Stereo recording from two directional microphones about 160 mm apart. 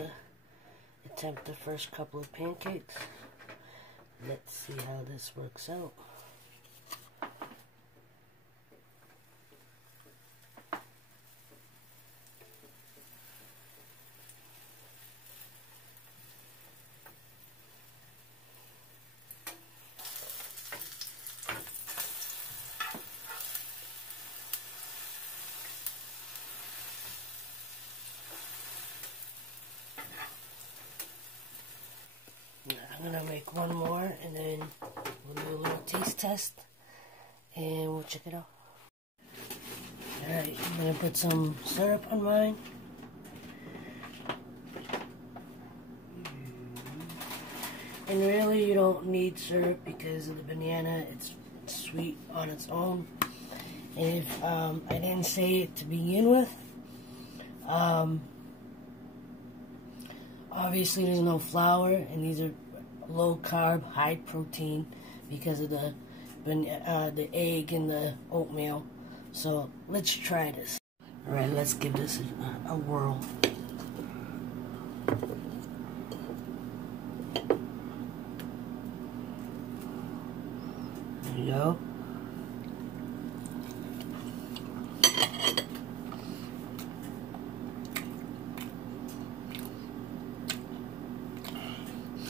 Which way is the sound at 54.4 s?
40° left (ahead or behind).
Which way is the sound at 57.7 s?
45° left (ahead or behind).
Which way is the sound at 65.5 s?
50° left (ahead or behind).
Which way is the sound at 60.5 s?
50° left (ahead or behind).